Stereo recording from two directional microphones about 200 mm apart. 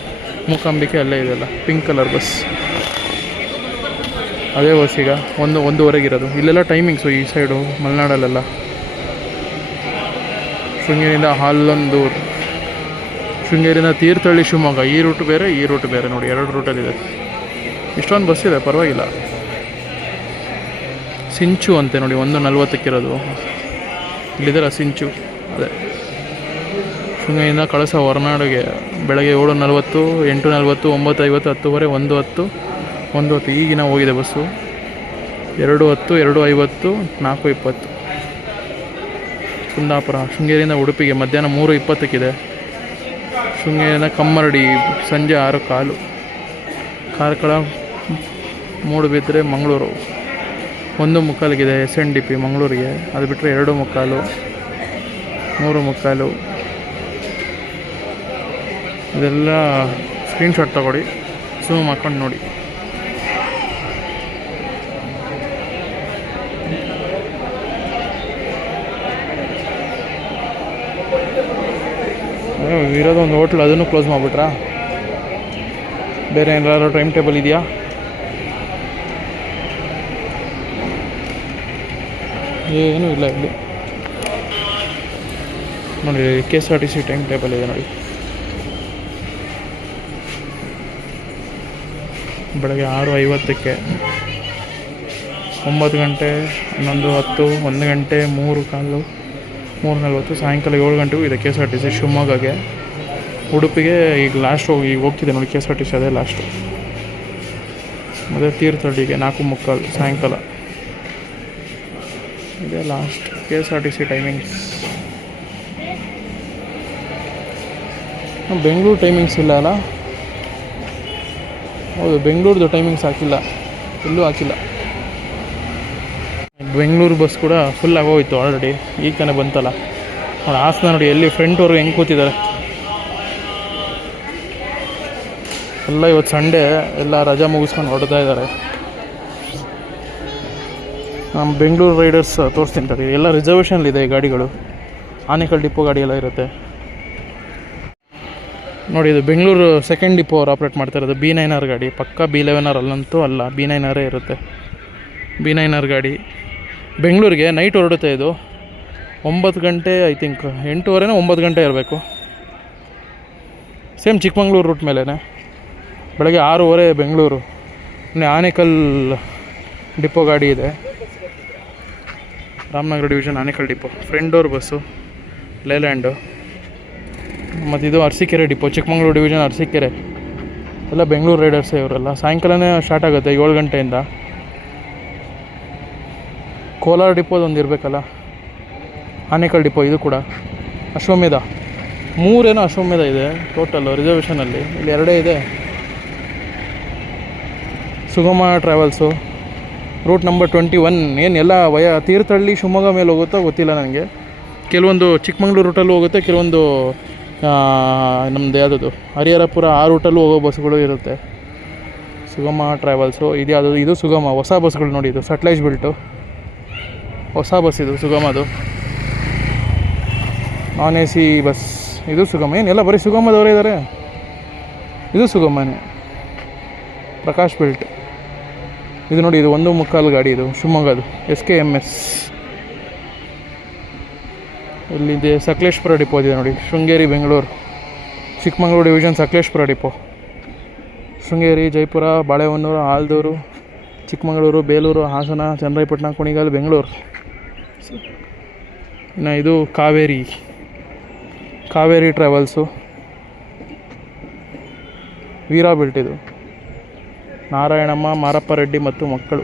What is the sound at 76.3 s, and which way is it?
Speech, 15° right (ahead or behind).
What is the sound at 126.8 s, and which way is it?
A man's voice, 10° right (ahead or behind).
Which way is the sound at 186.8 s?
10° right (ahead or behind).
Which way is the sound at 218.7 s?
45° right (ahead or behind).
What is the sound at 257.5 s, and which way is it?
Speech, 10° right (ahead or behind).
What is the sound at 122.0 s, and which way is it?
Speech, 20° right (ahead or behind).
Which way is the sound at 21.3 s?
5° right (ahead or behind).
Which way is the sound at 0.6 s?
5° left (ahead or behind).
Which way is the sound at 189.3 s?
10° right (ahead or behind).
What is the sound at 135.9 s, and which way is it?
A man's voice, 10° right (ahead or behind).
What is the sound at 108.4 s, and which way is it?
Speech, 5° right (ahead or behind).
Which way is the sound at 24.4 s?
Centre (ahead or behind).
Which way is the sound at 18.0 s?
5° right (ahead or behind).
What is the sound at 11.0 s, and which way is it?
Speech, 10° right (ahead or behind).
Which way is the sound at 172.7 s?
10° right (ahead or behind).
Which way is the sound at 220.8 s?
15° right (ahead or behind).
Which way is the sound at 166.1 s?
10° right (ahead or behind).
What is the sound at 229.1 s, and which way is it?
Speech, 15° right (ahead or behind).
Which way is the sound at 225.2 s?
20° right (ahead or behind).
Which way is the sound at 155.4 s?
Centre (ahead or behind).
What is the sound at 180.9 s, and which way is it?
Speech, 15° right (ahead or behind).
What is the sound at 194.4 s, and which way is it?
Speech, 15° right (ahead or behind).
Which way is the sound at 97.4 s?
10° right (ahead or behind).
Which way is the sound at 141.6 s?
15° right (ahead or behind).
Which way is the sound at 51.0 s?
5° right (ahead or behind).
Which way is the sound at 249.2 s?
10° right (ahead or behind).